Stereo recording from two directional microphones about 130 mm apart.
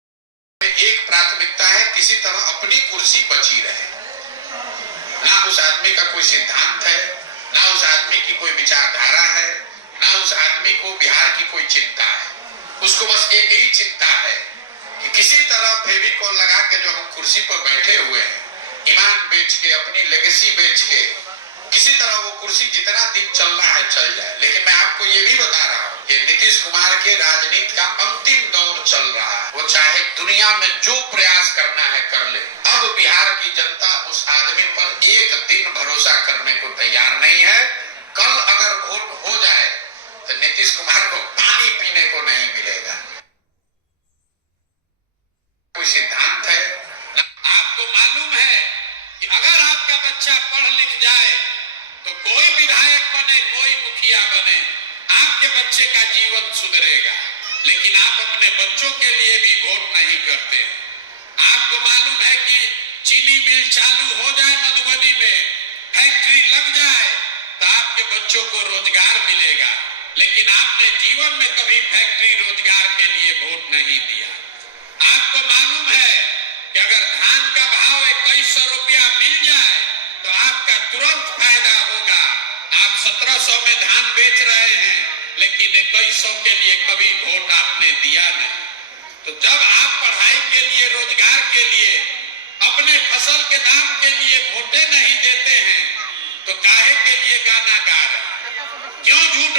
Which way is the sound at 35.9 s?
15° right (ahead or behind).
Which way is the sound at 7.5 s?
40° right (ahead or behind).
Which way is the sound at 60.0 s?
15° right (ahead or behind).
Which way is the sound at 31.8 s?
20° right (ahead or behind).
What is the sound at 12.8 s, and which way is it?
A man's voice, 15° right (ahead or behind).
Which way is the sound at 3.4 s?
40° right (ahead or behind).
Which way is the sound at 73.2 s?
15° right (ahead or behind).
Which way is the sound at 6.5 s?
45° right (ahead or behind).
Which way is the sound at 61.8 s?
15° right (ahead or behind).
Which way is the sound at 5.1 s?
45° right (ahead or behind).